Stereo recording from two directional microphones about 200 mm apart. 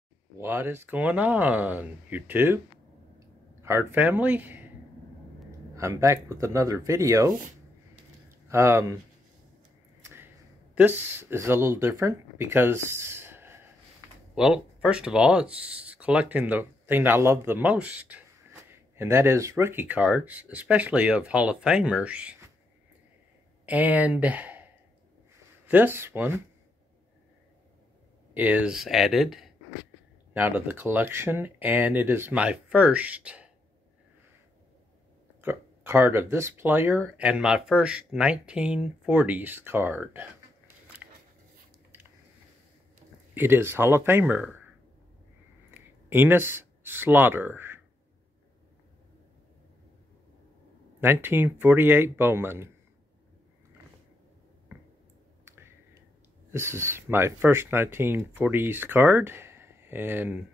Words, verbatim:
What is going on, YouTube? Hard family? I'm back with another video. Um, this is a little different because, well, first of all, it's collecting the thing I love the most, and that is rookie cards, especially of Hall of Famers. And this one is added now to the collection, and it is my first card of this player and my first nineteen forties card. It is Hall of Famer Enos Slaughter, nineteen forty-eight Bowman. This is my first nineteen forties card, and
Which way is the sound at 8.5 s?
15° right (ahead or behind).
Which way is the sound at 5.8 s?
15° right (ahead or behind).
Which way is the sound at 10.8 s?
10° right (ahead or behind).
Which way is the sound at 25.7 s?
10° right (ahead or behind).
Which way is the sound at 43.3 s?
10° right (ahead or behind).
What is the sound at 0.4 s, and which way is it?
Speech, 10° right (ahead or behind).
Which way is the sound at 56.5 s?
10° right (ahead or behind).